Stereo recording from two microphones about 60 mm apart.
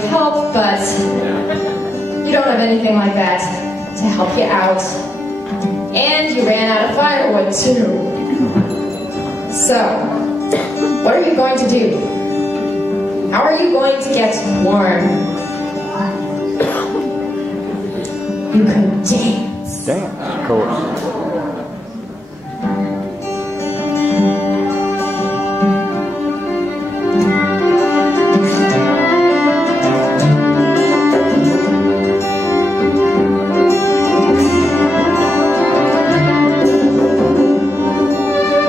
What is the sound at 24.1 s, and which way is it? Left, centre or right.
Music, left.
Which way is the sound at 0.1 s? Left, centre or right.
Left.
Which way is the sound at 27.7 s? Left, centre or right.
Left.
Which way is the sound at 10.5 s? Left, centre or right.
Left.